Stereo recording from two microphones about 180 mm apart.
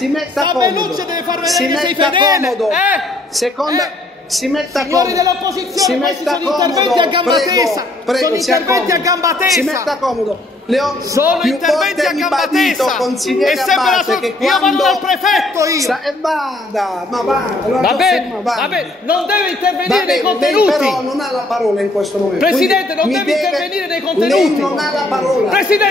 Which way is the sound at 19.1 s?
55° left (ahead or behind).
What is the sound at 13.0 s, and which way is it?
Speech, centre (ahead or behind).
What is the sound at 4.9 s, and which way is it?
Speech, 20° right (ahead or behind).